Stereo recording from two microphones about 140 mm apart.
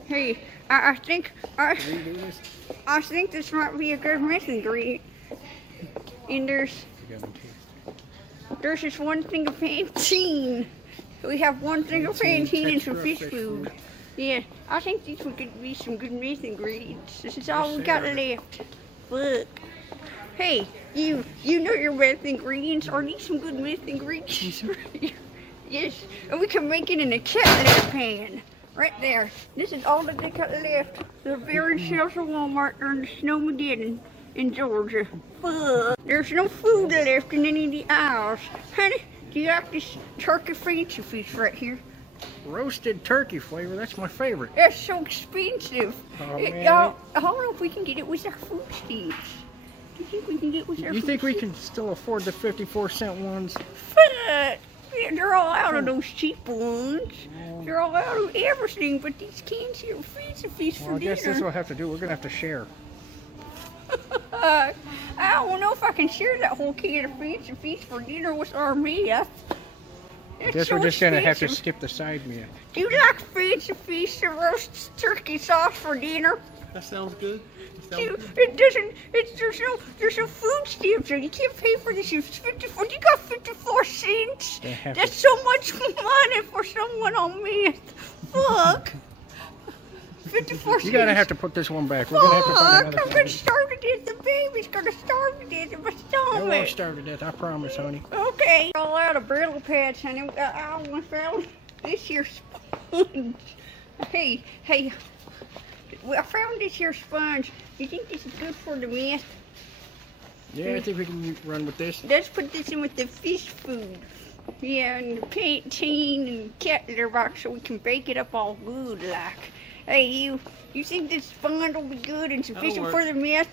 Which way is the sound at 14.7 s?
20° left (ahead or behind).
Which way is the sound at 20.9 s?
15° left (ahead or behind).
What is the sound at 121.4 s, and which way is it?
Speech, 30° right (ahead or behind).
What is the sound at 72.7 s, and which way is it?
Speech, 5° left (ahead or behind).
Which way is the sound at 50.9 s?
20° left (ahead or behind).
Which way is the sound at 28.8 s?
40° right (ahead or behind).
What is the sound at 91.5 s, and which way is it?
Speech, 35° left (ahead or behind).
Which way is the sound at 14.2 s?
5° left (ahead or behind).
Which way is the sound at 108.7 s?
20° right (ahead or behind).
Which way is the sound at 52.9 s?
35° left (ahead or behind).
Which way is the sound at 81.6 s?
30° right (ahead or behind).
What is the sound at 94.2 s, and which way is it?
A woman's voice, 30° right (ahead or behind).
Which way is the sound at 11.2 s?
20° right (ahead or behind).